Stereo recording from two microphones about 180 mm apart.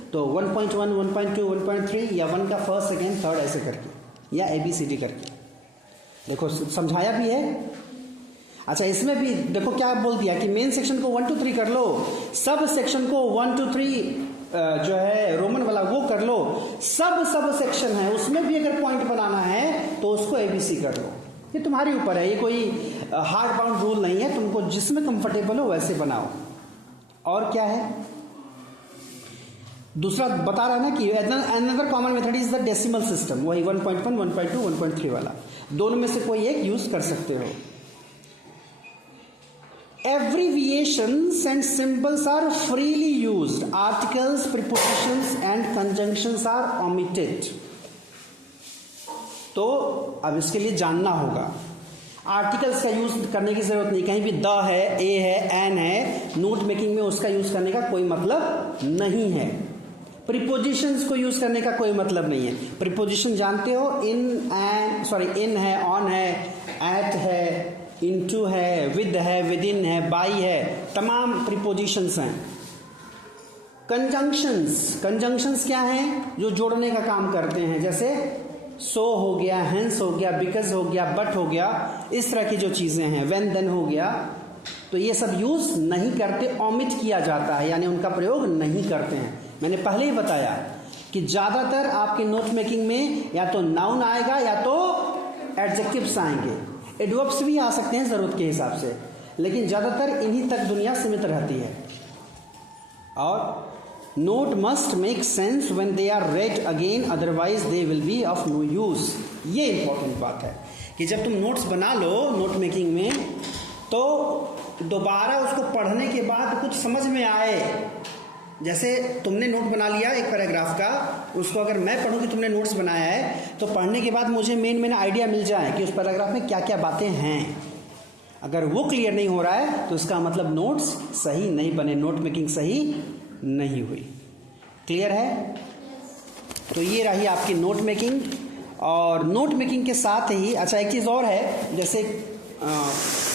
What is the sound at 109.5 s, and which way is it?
Speech, 35° right (ahead or behind).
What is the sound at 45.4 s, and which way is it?
A man's voice, 35° right (ahead or behind).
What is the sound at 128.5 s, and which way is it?
A man's voice, 30° right (ahead or behind).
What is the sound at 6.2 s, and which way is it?
A man's voice, 35° right (ahead or behind).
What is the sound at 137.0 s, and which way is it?
A man's voice, 40° right (ahead or behind).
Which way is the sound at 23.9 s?
35° right (ahead or behind).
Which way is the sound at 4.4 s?
35° right (ahead or behind).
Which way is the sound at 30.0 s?
35° right (ahead or behind).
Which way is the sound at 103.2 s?
35° right (ahead or behind).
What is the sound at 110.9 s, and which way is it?
A woman's voice, 50° right (ahead or behind).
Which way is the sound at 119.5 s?
50° right (ahead or behind).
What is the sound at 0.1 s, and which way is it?
A man's voice, 30° right (ahead or behind).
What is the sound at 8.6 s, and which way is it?
A man's voice, 35° right (ahead or behind).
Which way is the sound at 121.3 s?
50° right (ahead or behind).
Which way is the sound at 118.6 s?
50° right (ahead or behind).